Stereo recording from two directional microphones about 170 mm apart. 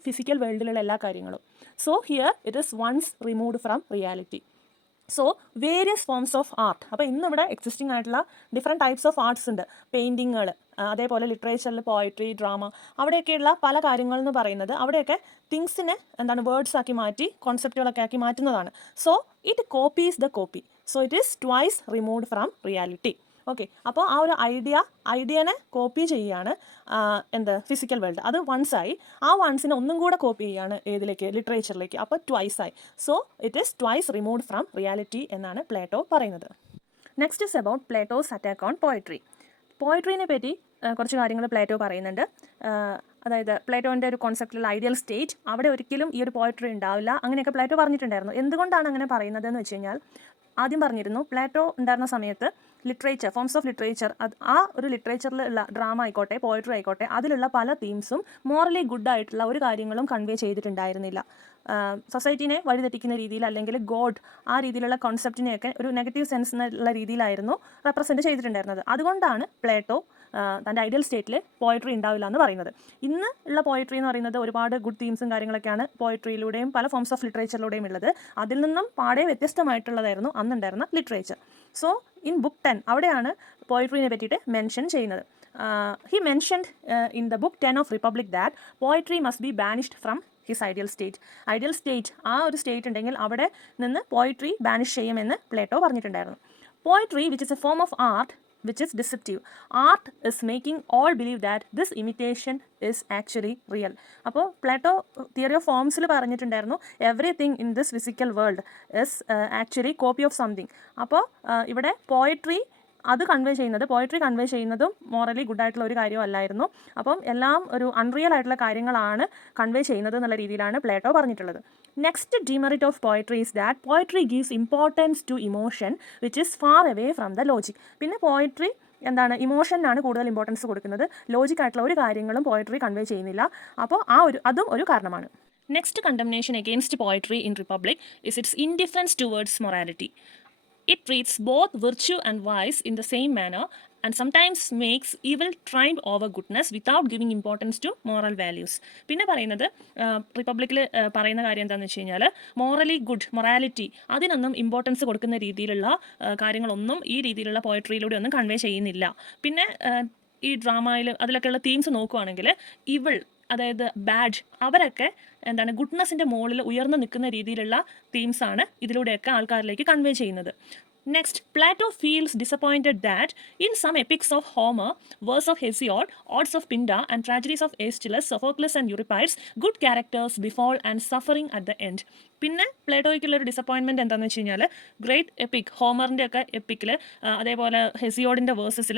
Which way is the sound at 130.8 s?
Centre (ahead or behind).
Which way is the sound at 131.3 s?
15° left (ahead or behind).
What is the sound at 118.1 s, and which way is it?
Speech, 15° left (ahead or behind).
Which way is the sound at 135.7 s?
35° left (ahead or behind).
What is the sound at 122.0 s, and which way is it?
Speech, 10° left (ahead or behind).